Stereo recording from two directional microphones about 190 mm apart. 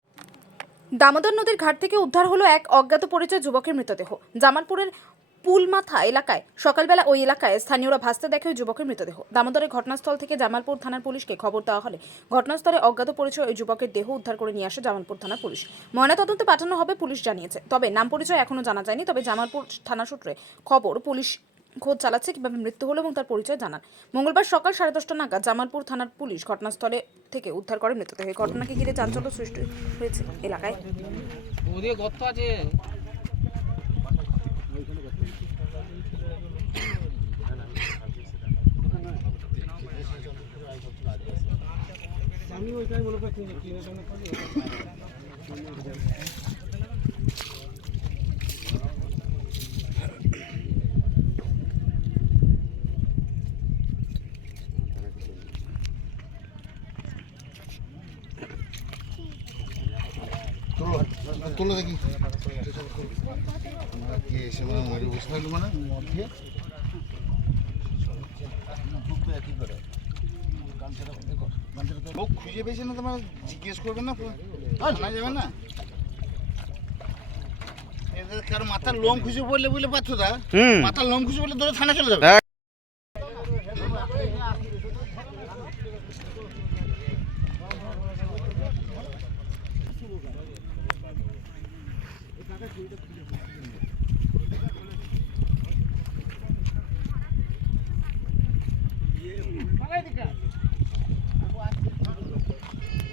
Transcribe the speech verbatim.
দামোদর নদীর ঘাট থেকে উদ্ধার হলো এক অজ্ঞাত পরিচয় যুবকের মৃতদেহ। জামালপুরের পুলমাথা এলাকায় সকালবেলা ওই এলাকায় স্থানীয়রা ভাসতে দেখে ওই যুবকের মৃতদেহ। দামোদরের ঘটনাস্থল থেকে জামালপুর থানার পুলিশকে খবর দেওয়া হলে ঘটনাস্থলে অজ্ঞাত পরিচয় ওই যুবকের দেহ উদ্ধার করে নিয়ে আসে জামালপুর থানার পুলিশ। ময়নাতদন্তে পাঠানো হবে পুলিশ জানিয়েছে, তবে নাম পরিচয় এখনো জানা যায়নি। তবে জামালপুর থানা সূত্রে খবর পুলিশ খোঁজ চালাচ্ছে কিভাবে মৃত্যু হলো এবং তার পরিচয় জানান। মঙ্গলবার সকাল সাড়ে দশটা নাগাদ জামালপুর থানার পুলিশ ঘটনাস্থলে থেকে উদ্ধার করে মৃতদেহ। এই ঘটনাকে ঘিরে চাঞ্চল্য সৃষ্টি হয়েছে এলাকায়। আমি ওইটাই মনে করছি যে কিনে টানা করি তোলো দেখি কি এসে মানে মরে বসে থাকলো মানে মধ্যে একই করে লোক খুঁজে পেয়েছে না, তোমার জিজ্ঞেস করবেন না, জানা যাবে না। এদের কারো মাথার লোম খুঁজে পড়লে বুঝলে পারছো দা, মাথার লোম খুঁজে পড়লে ধরে থানা চলে যাবে।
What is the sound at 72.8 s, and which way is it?
Speech, 15° left (ahead or behind).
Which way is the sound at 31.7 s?
60° left (ahead or behind).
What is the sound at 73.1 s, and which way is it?
Speech, 40° left (ahead or behind).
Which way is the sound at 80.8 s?
45° left (ahead or behind).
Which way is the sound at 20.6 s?
15° right (ahead or behind).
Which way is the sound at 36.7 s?
45° left (ahead or behind).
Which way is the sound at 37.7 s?
45° left (ahead or behind).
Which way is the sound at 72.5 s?
40° left (ahead or behind).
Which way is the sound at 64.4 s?
75° left (ahead or behind).